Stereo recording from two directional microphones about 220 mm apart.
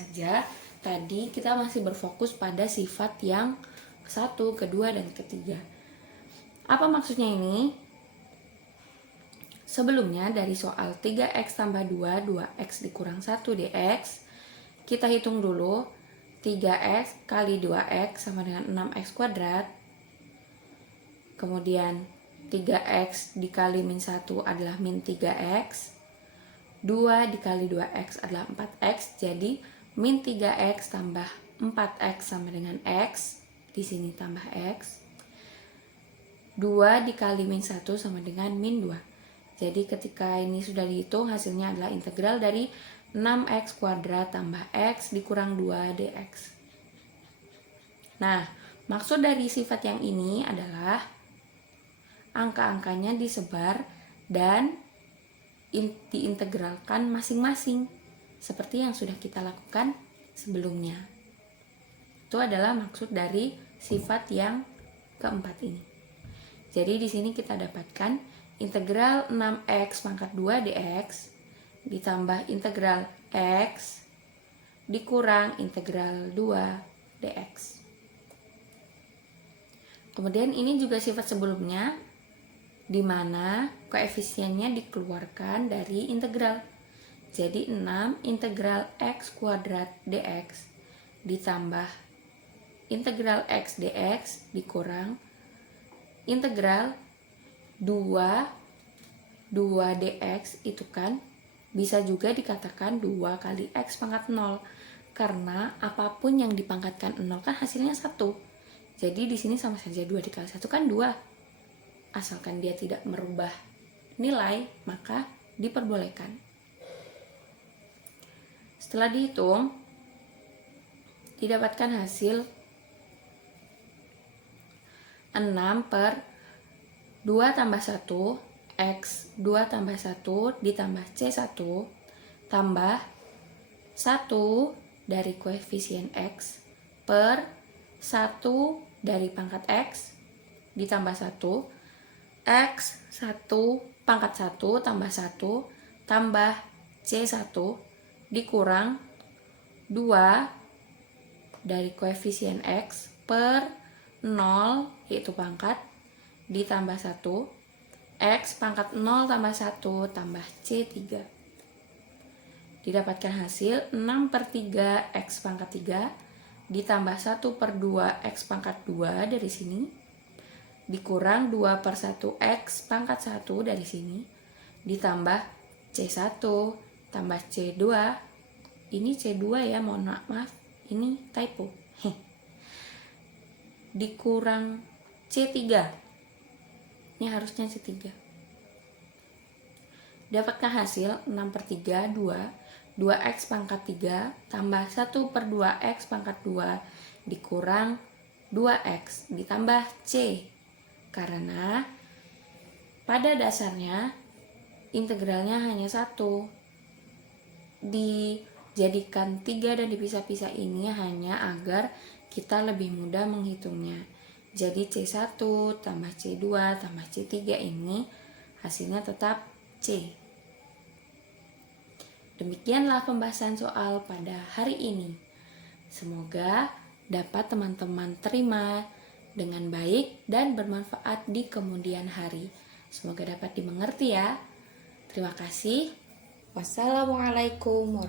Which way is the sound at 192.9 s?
60° right (ahead or behind).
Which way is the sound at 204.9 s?
55° right (ahead or behind).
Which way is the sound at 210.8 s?
60° right (ahead or behind).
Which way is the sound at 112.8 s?
60° right (ahead or behind).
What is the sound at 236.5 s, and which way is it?
A woman's voice, 35° right (ahead or behind).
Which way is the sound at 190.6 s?
55° right (ahead or behind).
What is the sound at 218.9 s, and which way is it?
Speech, 55° right (ahead or behind).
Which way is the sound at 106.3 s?
55° right (ahead or behind).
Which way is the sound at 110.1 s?
60° right (ahead or behind).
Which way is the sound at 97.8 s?
55° right (ahead or behind).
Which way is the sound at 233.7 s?
55° right (ahead or behind).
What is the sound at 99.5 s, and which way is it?
Speech, 55° right (ahead or behind).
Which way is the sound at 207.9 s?
55° right (ahead or behind).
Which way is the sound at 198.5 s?
60° right (ahead or behind).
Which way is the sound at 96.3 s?
60° right (ahead or behind).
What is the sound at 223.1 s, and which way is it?
A woman's voice, 60° right (ahead or behind).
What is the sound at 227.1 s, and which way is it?
A woman's voice, 55° right (ahead or behind).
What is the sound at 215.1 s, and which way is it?
Speech, 55° right (ahead or behind).